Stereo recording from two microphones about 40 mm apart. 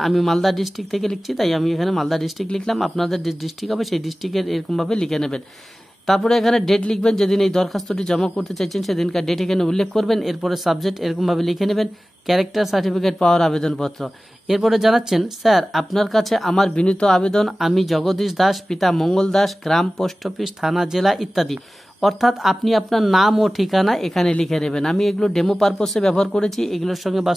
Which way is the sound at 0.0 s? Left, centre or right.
Centre.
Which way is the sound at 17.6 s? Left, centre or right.
Centre.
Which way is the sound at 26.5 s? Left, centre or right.
Centre.